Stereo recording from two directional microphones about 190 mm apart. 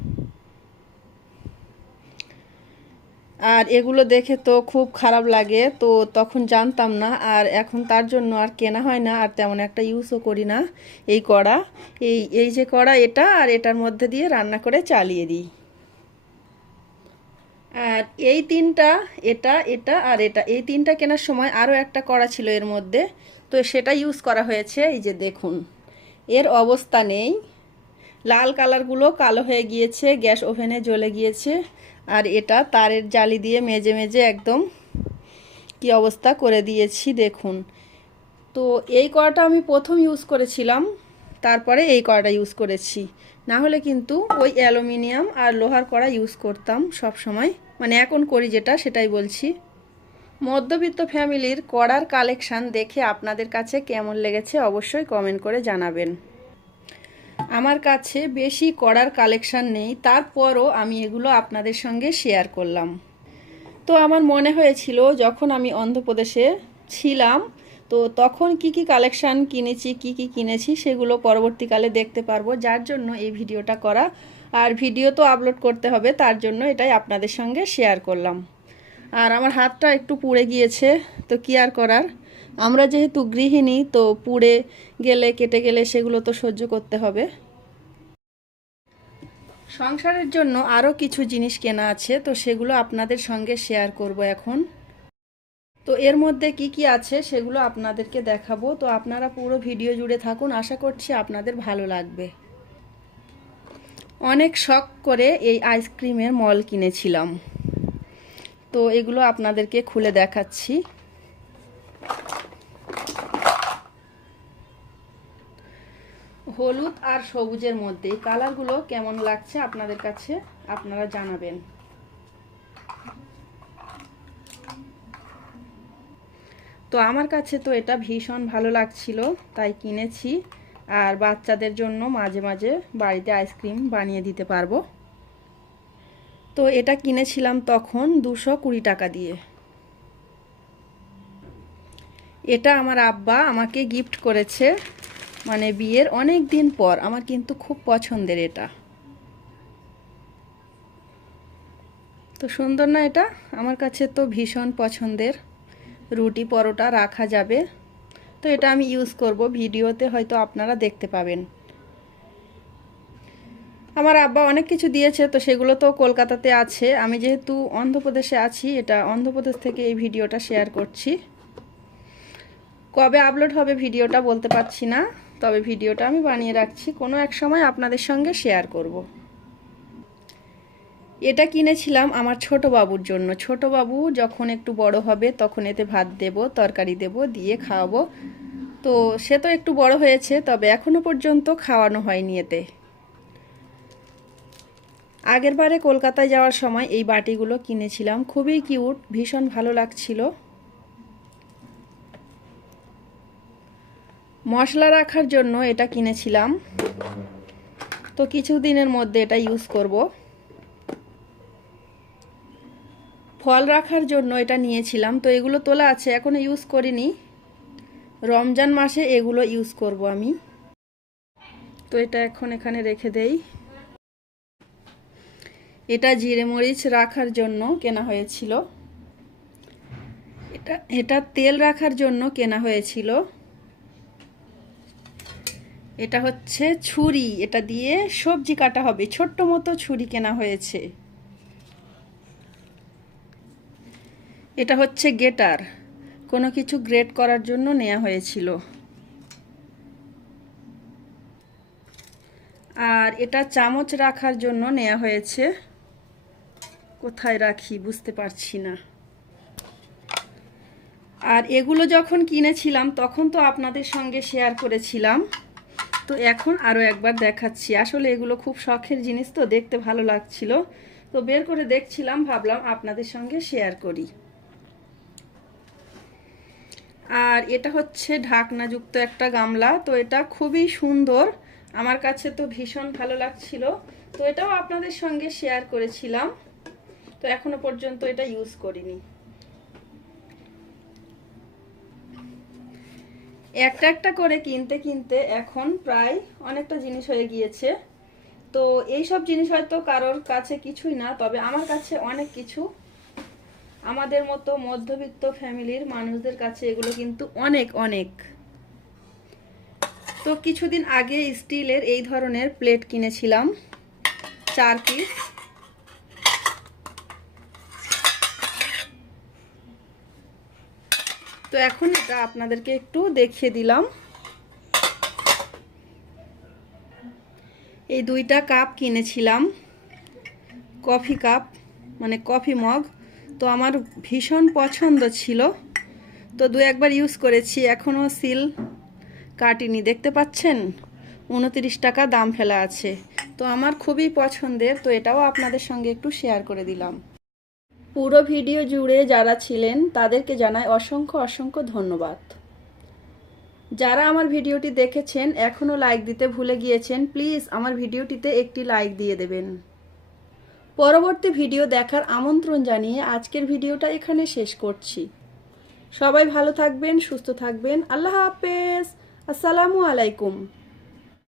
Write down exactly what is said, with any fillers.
আর এগুলো দেখে তো খুব খারাপ লাগে, তো তখন জানতাম না, আর এখন তার জন্য আর কেনা হয় না, আর তেমন একটা ইউজও করি না এই কড়া। এই এই যে কড়া এটা, আর এটার মধ্যে দিয়ে রান্না করে চালিয়ে দিই। আর এই তিনটা, এটা এটা আর এটা, এই তিনটা কেনার সময় আরও একটা কড়া ছিল এর মধ্যে, তো সেটা ইউজ করা হয়েছে। এই যে দেখুন এর অবস্থা নেই, লাল কালারগুলো কালো হয়ে গিয়েছে, গ্যাস ওভেনে জ্বলে গিয়েছে। আর এটা তারের জালি দিয়ে মেজে মেজে একদম কি অবস্থা করে দিয়েছি দেখুন। তো এই কড়াটা আমি প্রথম ইউজ করেছিলাম, তারপরে এই কড়াটা ইউজ করেছি, না হলে কিন্তু ওই অ্যালুমিনিয়াম আর লোহার কড়া ইউজ করতাম সব সময়, মানে এখন করি যেটা সেটাই বলছি। মধ্যবিত্ত ফ্যামিলির কড়ার কালেকশান দেখে আপনাদের কাছে কেমন লেগেছে অবশ্যই কমেন্ট করে জানাবেন। আমার কাছে বেশি কড়ার কালেকশান নেই, তারপরও আমি এগুলো আপনাদের সঙ্গে শেয়ার করলাম। তো আমার মনে হয়েছিল যখন আমি অন্ধ্রপ্রদেশে ছিলাম, তো তখন কি কি কালেকশান কিনেছি, কি কি কিনেছি সেগুলো পরবর্তীকালে দেখতে পারবো, যার জন্য এই ভিডিওটা করা। আর ভিডিও তো আপলোড করতে হবে, তার জন্য এটাই আপনাদের সঙ্গে শেয়ার করলাম। আর আমার হাতটা একটু পুড়ে গিয়েছে, তো কি আর করার, আমরা যেহেতু গৃহিণী, তো পুড়ে গেলে কেটে গেলে সেগুলো তো সহ্য করতে হবে। সংসারের জন্য আরও কিছু জিনিস কেনা আছে, তো সেগুলো আপনাদের সঙ্গে শেয়ার করব এখন। তো এর মধ্যে কি কি আছে সেগুলো আপনাদেরকে দেখাবো, তো আপনারা পুরো ভিডিও জুড়ে থাকুন, আশা করছি আপনাদের ভালো লাগবে। অনেক শখ করে এই আইসক্রিমের মল কিনেছিলাম, তো এগুলো আপনাদেরকে খুলে দেখাচ্ছি। হলুদ আর সবুজের মধ্যে এই কালারগুলো কেমন লাগছে আপনাদের কাছে আপনারা জানাবেন। তো আমার কাছে তো এটা ভীষণ ভালো লাগছিল, তাই কিনেছি। আর বাচ্চাদের জন্য মাঝে মাঝে বাড়িতে আইসক্রিম বানিয়ে দিতে পারবো। তো এটা কিনেছিলাম তখন দুশো কুড়ি টাকা দিয়ে। এটা আমার আব্বা আমাকে গিফট করেছে, মানে বিয়ের অনেক দিন পর। আমার কিন্তু খুব পছন্দের এটা। তো সুন্দর না এটা? আমার কাছে তো ভীষণ পছন্দের, রুটি পরোটা রাখা যাবে। তো এটা আমি ইউজ করব, ভিডিওতে হয়তো আপনারা দেখতে পাবেন। আমার আব্বা অনেক কিছু দিয়েছে, তো সেগুলো তো কলকাতাতে আছে। আমি যেহেতু অন্ধ্রপ্রদেশে আছি, এটা অন্ধ্রপ্রদেশ থেকে এই ভিডিওটা শেয়ার করছি। কবে আপলোড হবে ভিডিওটা বলতে পারছি না, তবে ভিডিওটা আমি বানিয়ে রাখছি, কোনো এক সময় আপনাদের সঙ্গে শেয়ার করব। এটা কিনেছিলাম আমার ছোট বাবুর জন্য। ছোট বাবু যখন একটু বড় হবে তখন এতে ভাত দেব, তরকারি দেব, দিয়ে খাওয়াবো। তো সে তো একটু বড় হয়েছে, তবে এখনো পর্যন্ত খাওয়ানো হয়নি এতে। আগের বারে কলকাতায় যাওয়ার সময় এই বাটিগুলো কিনেছিলাম, খুবই কিউট, ভীষণ ভালো লাগছিল। মশলা রাখার জন্য এটা কিনেছিলাম, তো কিছুদিনের মধ্যে এটা ইউজ করব। ফল রাখার জন্য এটা নিয়েছিলাম, তো এগুলো তোলা আছে, এখনো ইউজ করিনি। রমজান মাসে এগুলো ইউজ করব আমি, তো এটা এখন এখানে রেখে দেই। এটা জিরে মরিচ রাখার জন্য কেনা হয়েছিল, এটা এটা তেল রাখার জন্য কেনা হয়েছিল। এটা হচ্ছে ছুরি, এটা দিয়ে সবজি কাটা হবে, ছোট্ট মতো ছুরি কেনা হয়েছে। এটা হচ্ছে গ্রেটার, কোনো কিছু গ্রেট করার জন্য নেওয়া হয়েছিল। আর এটা চামচ রাখার জন্য নেওয়া হয়েছে, কোথায় রাখি বুঝতে পারছি না। আর এগুলো যখন কিনেছিলাম তখন তো আপনাদের সঙ্গে শেয়ার করেছিলাম, তো এখন আরও একবার দেখাচ্ছি। আসলে এগুলো খুব শখের জিনিস, তো দেখতে ভালো লাগছিল, তো বের করে দেখছিলাম, ভাবলাম আপনাদের সঙ্গে শেয়ার করি। আর এটা হচ্ছে ঢাকনাযুক্ত একটা গামলা, তো এটা খুবই সুন্দর, আমার কাছে তো ভীষণ ভালো লাগছিল, তো এটাও আপনাদের সঙ্গে শেয়ার করেছিলাম, তো এখনো পর্যন্ত এটা ইউজ করিনি। একটা একটা করে কিনতে কিনতে এখন প্রায় অনেকটা জিনিস হয়ে গিয়েছে, তো এই সব জিনিস হয়তো কারোর কাছে কিছুই না, তবে আমার কাছে অনেক কিছু। আমাদের মতো মধ্যবিত্ত ফ্যামিলির মানুষদের কাছে এগুলো কিন্তু অনেক অনেক। তো কিছুদিন আগে স্টিলের এই ধরনের প্লেট কিনেছিলাম, চার পিস। তো এখন এটা আপনাদেরকে একটু দেখিয়ে দিলাম। এই দুইটা কাপ কিনেছিলাম, কফি কাপ মানে কফি মগ, তো আমার ভীষণ পছন্দ ছিল, তো দু একবার ইউজ করেছি, এখনও সিল কাটিনি, দেখতে পাচ্ছেন উনত্রিশ টাকা দাম ফেলা আছে, তো আমার খুবই পছন্দের, তো এটাও আপনাদের সঙ্গে একটু শেয়ার করে দিলাম। পুরো ভিডিও জুড়ে যারা ছিলেন তাদেরকে জানাই অসংখ্য অসংখ্য ধন্যবাদ। যারা আমার ভিডিওটি দেখেছেন এখনও লাইক দিতে ভুলে গিয়েছেন, প্লিজ আমার ভিডিওটিতে একটি লাইক দিয়ে দেবেন। পরবর্তী ভিডিও দেখার আমন্ত্রণ জানিয়ে আজকের ভিডিওটা এখানে শেষ করছি। সবাই ভালো থাকবেন, সুস্থ থাকবেন, আল্লাহ হাফেজ, আসসালামু আলাইকুম।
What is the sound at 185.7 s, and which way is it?
A woman's voice, 55° left (ahead or behind).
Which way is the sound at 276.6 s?
60° left (ahead or behind).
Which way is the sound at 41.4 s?
45° left (ahead or behind).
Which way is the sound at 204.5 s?
45° left (ahead or behind).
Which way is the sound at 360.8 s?
25° left (ahead or behind).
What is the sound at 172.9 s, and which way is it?
Speech, 55° left (ahead or behind).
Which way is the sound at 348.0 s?
25° left (ahead or behind).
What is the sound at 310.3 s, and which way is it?
A woman's voice, 55° left (ahead or behind).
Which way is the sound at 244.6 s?
50° left (ahead or behind).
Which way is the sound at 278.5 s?
60° left (ahead or behind).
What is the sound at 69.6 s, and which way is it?
Speech, 35° right (ahead or behind).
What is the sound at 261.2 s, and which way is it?
Speech, 50° left (ahead or behind).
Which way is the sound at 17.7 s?
50° right (ahead or behind).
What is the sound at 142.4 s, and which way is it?
A woman's voice, 45° left (ahead or behind).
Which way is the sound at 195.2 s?
40° left (ahead or behind).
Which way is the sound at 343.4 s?
55° left (ahead or behind).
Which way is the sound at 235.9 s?
55° left (ahead or behind).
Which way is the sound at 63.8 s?
40° right (ahead or behind).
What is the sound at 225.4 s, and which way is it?
A woman's voice, 50° left (ahead or behind).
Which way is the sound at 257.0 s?
65° left (ahead or behind).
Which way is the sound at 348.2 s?
25° left (ahead or behind).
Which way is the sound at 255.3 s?
65° left (ahead or behind).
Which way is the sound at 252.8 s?
55° left (ahead or behind).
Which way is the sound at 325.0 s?
25° right (ahead or behind).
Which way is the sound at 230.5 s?
50° left (ahead or behind).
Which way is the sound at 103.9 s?
55° left (ahead or behind).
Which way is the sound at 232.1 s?
45° left (ahead or behind).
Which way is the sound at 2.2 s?
35° left (ahead or behind).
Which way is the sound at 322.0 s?
55° left (ahead or behind).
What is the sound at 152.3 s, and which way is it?
A woman's voice, 55° left (ahead or behind).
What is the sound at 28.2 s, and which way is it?
A woman's voice, 40° left (ahead or behind).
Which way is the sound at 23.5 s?
Centre (ahead or behind).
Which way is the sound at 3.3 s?
40° left (ahead or behind).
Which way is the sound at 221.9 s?
60° left (ahead or behind).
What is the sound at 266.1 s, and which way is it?
Speech, 60° left (ahead or behind).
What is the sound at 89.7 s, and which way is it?
A woman's voice, 65° left (ahead or behind).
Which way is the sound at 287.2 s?
45° left (ahead or behind).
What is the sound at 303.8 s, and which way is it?
A woman's voice, 50° left (ahead or behind).